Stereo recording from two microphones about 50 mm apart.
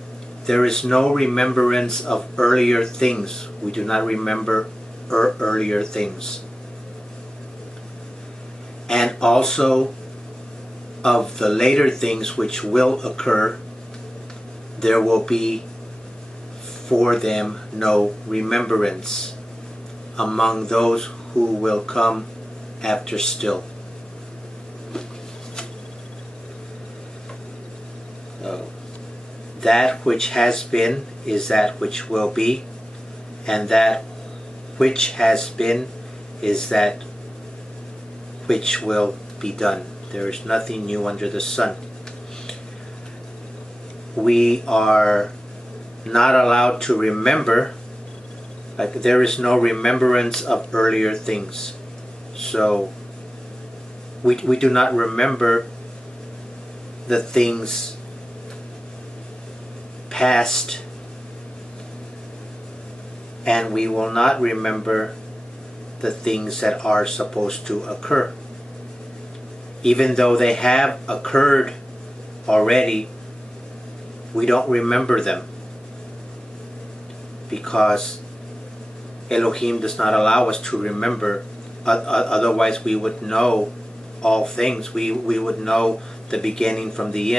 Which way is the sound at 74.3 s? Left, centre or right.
Centre.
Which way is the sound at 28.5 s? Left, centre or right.
Centre.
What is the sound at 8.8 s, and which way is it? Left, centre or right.
Speech, centre.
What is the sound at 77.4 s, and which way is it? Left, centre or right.
Speech, centre.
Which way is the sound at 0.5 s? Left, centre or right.
Centre.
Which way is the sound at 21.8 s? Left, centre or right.
Centre.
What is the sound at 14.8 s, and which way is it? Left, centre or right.
Speech, centre.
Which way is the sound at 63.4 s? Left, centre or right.
Centre.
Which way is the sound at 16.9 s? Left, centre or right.
Centre.